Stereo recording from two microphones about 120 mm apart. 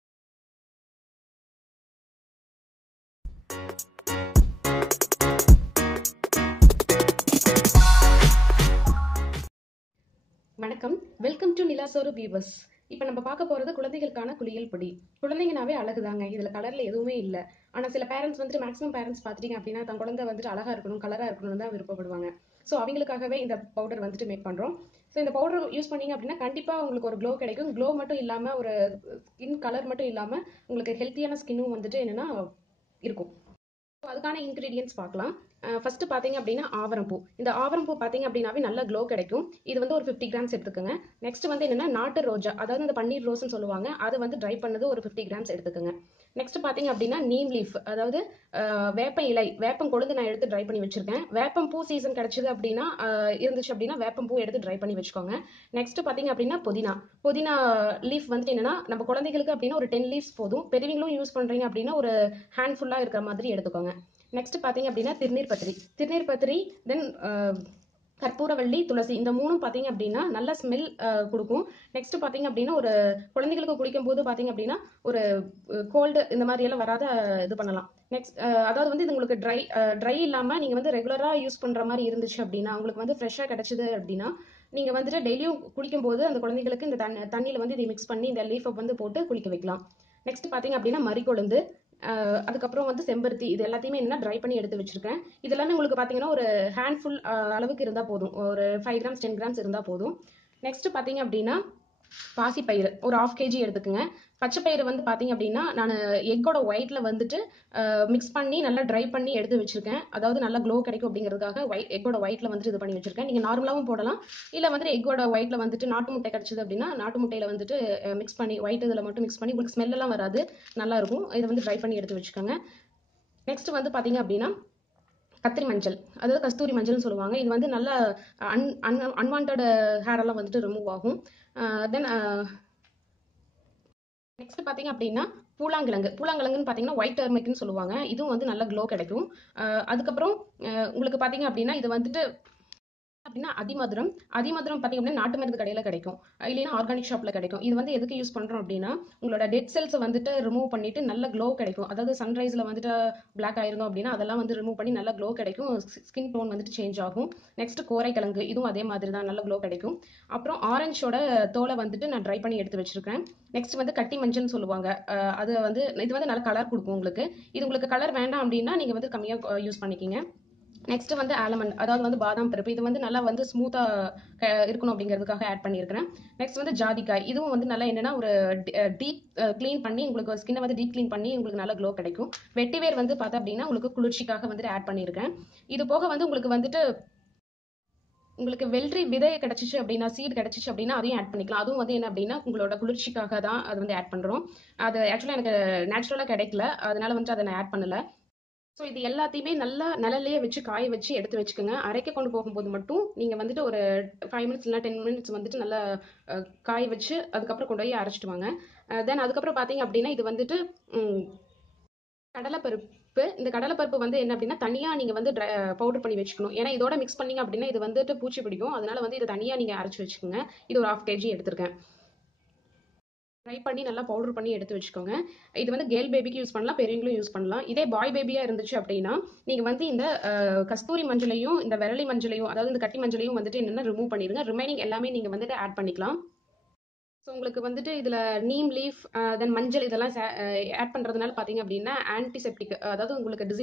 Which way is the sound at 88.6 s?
20° right (ahead or behind).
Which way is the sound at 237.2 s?
15° right (ahead or behind).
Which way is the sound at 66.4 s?
15° right (ahead or behind).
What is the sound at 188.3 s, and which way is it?
A woman's voice, 10° right (ahead or behind).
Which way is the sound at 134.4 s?
10° right (ahead or behind).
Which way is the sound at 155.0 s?
10° right (ahead or behind).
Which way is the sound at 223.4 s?
5° right (ahead or behind).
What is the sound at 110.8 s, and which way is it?
A woman's voice, 10° right (ahead or behind).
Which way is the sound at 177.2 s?
5° right (ahead or behind).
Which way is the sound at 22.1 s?
15° right (ahead or behind).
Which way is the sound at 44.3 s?
15° right (ahead or behind).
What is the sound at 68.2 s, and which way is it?
A woman's voice, 15° right (ahead or behind).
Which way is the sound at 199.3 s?
5° right (ahead or behind).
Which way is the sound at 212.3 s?
5° right (ahead or behind).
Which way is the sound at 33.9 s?
10° right (ahead or behind).